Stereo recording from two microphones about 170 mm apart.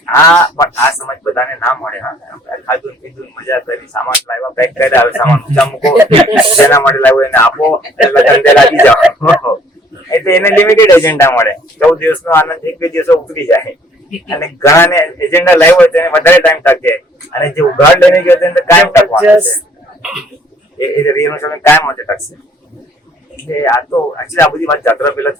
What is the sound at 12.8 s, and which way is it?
A man's voice, 15° left (ahead or behind).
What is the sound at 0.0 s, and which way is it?
A man's voice, 15° left (ahead or behind).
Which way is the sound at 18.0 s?
15° left (ahead or behind).